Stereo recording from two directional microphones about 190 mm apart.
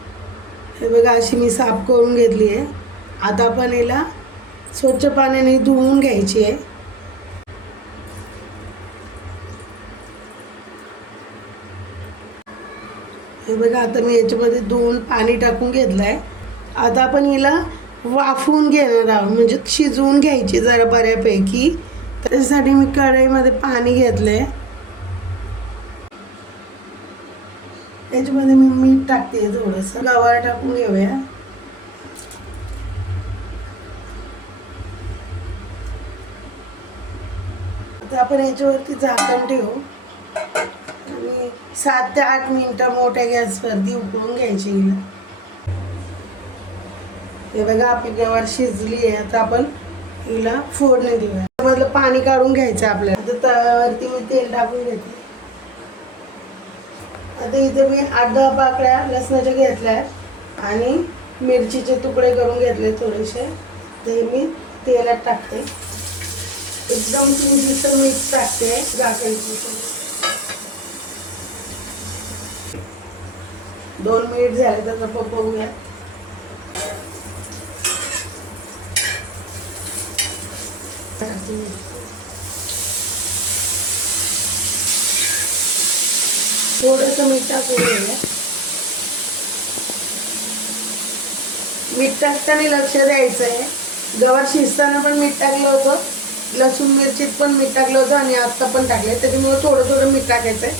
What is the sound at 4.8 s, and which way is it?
A woman's voice, 55° right (ahead or behind).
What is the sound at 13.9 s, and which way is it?
A man's voice, 55° right (ahead or behind).